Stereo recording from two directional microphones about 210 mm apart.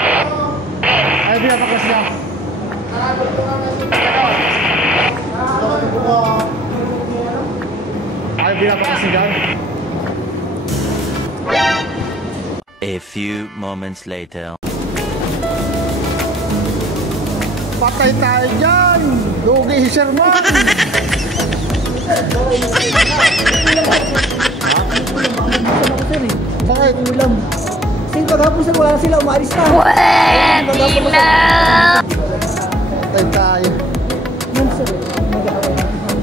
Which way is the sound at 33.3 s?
55° right (ahead or behind).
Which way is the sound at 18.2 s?
60° right (ahead or behind).